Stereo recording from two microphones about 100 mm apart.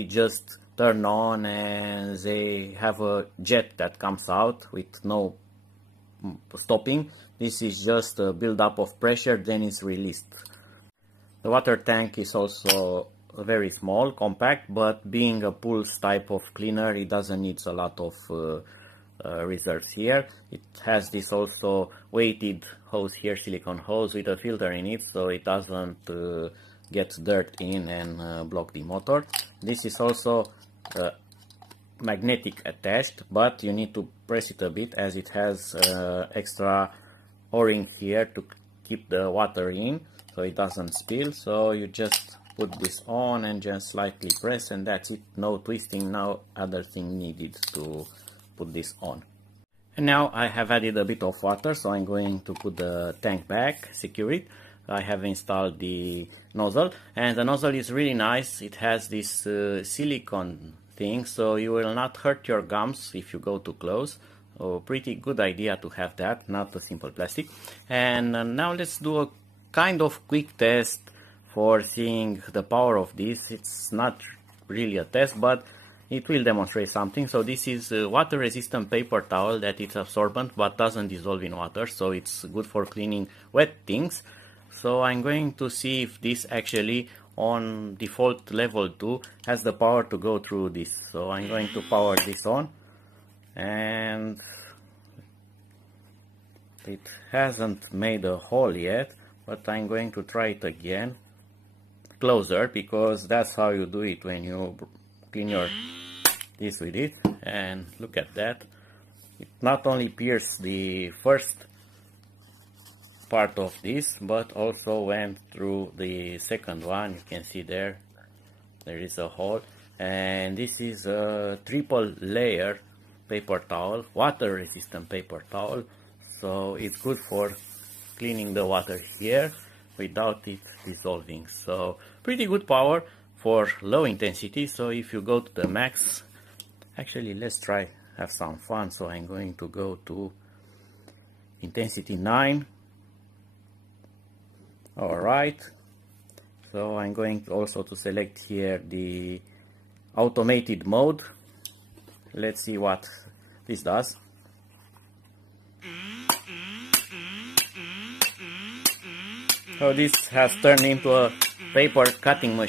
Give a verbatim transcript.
just turn on and they have a jet that comes out with no stopping. This is just a build-up of pressure, then it's released. The water tank is also very small, compact, but being a pulse type of cleaner, it doesn't need a lot of uh, uh, reserves here. It has this also weighted hose here, silicone hose with a filter in it, so it doesn't uh, get dirt in and uh, block the motor. This is also uh, magnetic attached, but you need to press it a bit as it has uh, extra o-ring here to keep the water in so it doesn't spill. So you just put this on and just slightly press, and that's it. No twisting, no other thing needed to put this on. And now I have added a bit of water, so I'm going to put the tank back, secure it. I have installed the nozzle, and the nozzle is really nice. It has this uh, silicone thing, so you will not hurt your gums if you go too close. Oh, pretty good idea to have that, not a simple plastic. And uh, now let's do a kind of quick test for seeing the power of this. It's not really a test, but it will demonstrate something. So this is a water resistant paper towel that is absorbent but doesn't dissolve in water, so it's good for cleaning wet things. So I'm going to see if this actually on default level two has the power to go through this. So I'm going to power this on, and it hasn't made a hole yet, but I'm going to try it again closer, because that's how you do it when you clean your this with it. And look at that, it not only pierced the first part of this, but also went through the second one. You can see there there is a hole, and this is a triple layer paper towel, water resistant paper towel, so it's good for cleaning the water here without it dissolving. So pretty good power for low intensity. So if you go to the max, actually let's try have some fun. So I'm going to go to intensity nine. Alright, so I'm going to also to select here the automated mode. Let's see what this does. So this has turned into a paper cutting machine.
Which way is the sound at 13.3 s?
30° left (ahead or behind).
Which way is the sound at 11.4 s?
20° left (ahead or behind).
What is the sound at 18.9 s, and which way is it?
Speech, 25° left (ahead or behind).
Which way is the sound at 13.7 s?
20° left (ahead or behind).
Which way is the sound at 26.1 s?
40° left (ahead or behind).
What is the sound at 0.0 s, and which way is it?
Speech, 30° left (ahead or behind).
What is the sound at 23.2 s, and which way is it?
Speech, 20° left (ahead or behind).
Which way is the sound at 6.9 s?
35° left (ahead or behind).